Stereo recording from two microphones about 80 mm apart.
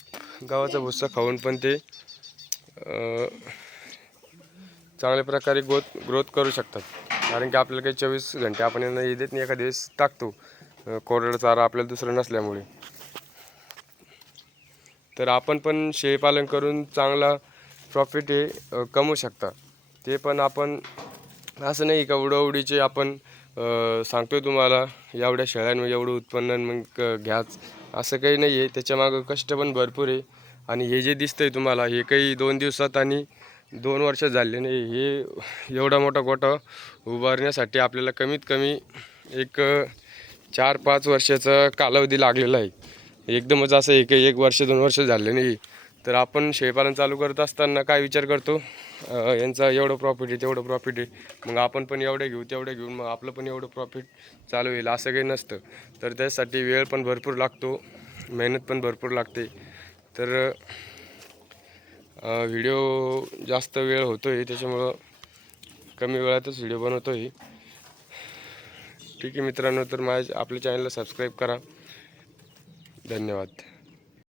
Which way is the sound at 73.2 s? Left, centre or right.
Centre.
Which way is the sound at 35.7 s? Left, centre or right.
Centre.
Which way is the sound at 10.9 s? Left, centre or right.
Centre.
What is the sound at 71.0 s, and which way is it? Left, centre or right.
A man's voice, centre.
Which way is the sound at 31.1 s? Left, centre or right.
Centre.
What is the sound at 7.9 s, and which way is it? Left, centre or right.
Speech, right.